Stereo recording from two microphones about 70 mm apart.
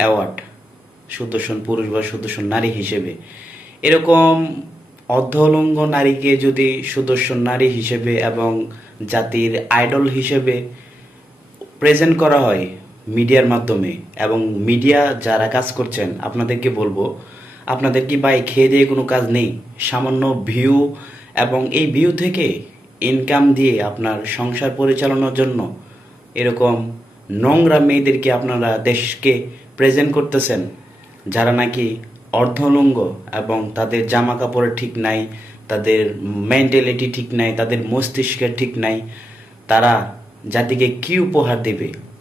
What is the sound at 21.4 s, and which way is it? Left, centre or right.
A man's voice, right.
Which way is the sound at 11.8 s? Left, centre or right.
Right.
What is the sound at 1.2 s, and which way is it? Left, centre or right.
A man's voice, right.